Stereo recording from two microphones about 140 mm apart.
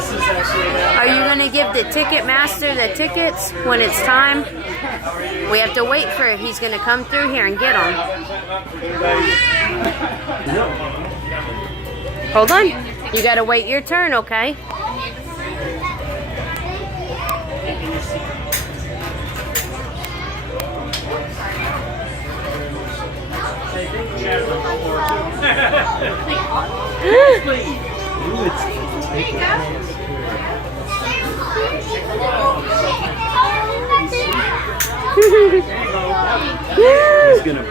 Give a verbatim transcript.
Are you going to give the ticket master the tickets when it's time? We have to wait for it. He's going to come through here and get them. Hold on. You got to wait your turn, okay? He's gonna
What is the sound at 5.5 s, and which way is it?
A woman's voice, 20° left (ahead or behind).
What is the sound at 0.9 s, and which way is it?
A woman's voice, 20° left (ahead or behind).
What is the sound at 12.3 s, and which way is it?
Speech, centre (ahead or behind).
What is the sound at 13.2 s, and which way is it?
A woman's voice, 25° left (ahead or behind).